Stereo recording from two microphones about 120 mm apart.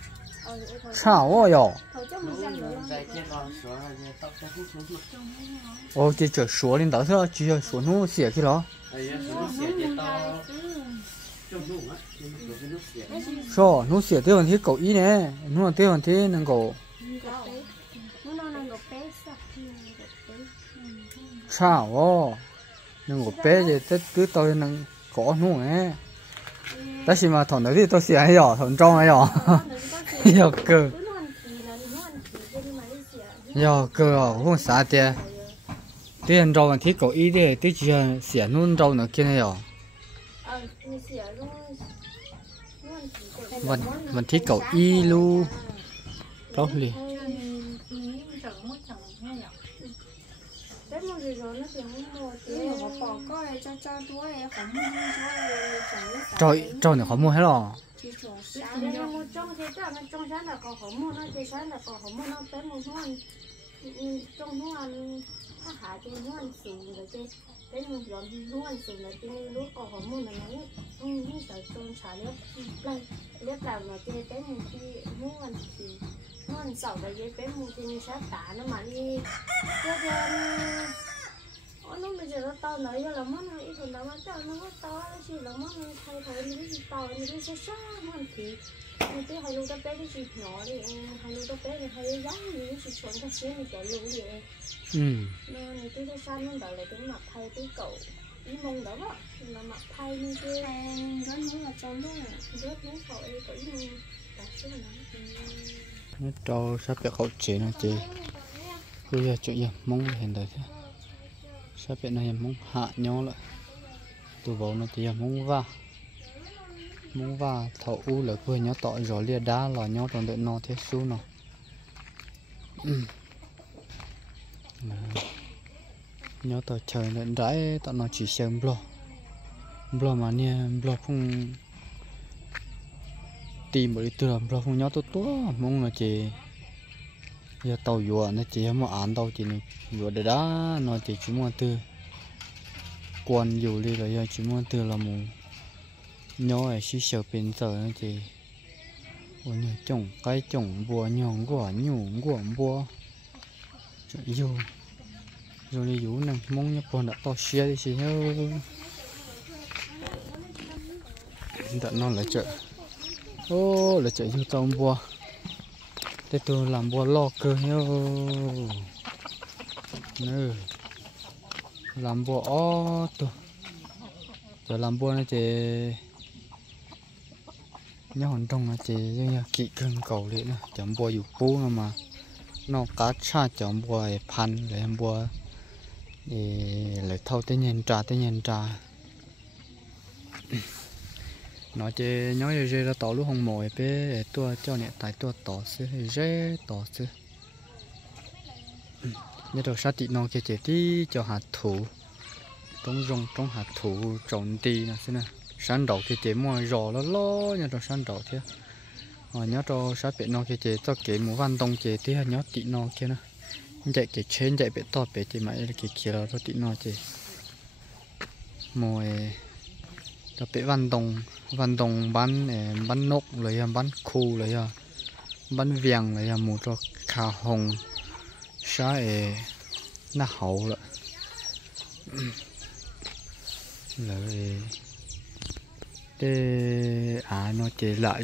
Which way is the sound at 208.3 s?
15° right (ahead or behind).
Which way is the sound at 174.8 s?
15° right (ahead or behind).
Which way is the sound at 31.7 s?
50° right (ahead or behind).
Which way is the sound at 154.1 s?
25° right (ahead or behind).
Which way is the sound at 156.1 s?
15° right (ahead or behind).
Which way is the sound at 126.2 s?
15° right (ahead or behind).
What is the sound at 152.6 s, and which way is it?
Speech, 30° right (ahead or behind).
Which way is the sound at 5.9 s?
20° right (ahead or behind).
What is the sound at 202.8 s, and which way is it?
Speech, 15° right (ahead or behind).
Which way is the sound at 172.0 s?
20° right (ahead or behind).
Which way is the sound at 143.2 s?
25° right (ahead or behind).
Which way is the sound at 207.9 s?
5° left (ahead or behind).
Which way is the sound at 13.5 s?
35° right (ahead or behind).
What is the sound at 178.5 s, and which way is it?
Speech, 25° right (ahead or behind).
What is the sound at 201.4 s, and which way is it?
Speech, 35° right (ahead or behind).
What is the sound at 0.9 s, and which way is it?
Speech, 20° right (ahead or behind).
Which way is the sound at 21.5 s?
25° right (ahead or behind).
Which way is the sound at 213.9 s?
25° right (ahead or behind).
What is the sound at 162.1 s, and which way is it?
Speech, 10° right (ahead or behind).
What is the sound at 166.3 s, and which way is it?
Speech, 10° right (ahead or behind).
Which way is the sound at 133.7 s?
20° right (ahead or behind).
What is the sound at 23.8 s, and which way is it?
Speech, 25° right (ahead or behind).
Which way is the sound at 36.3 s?
45° right (ahead or behind).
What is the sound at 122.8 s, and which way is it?
Chicken, 35° right (ahead or behind).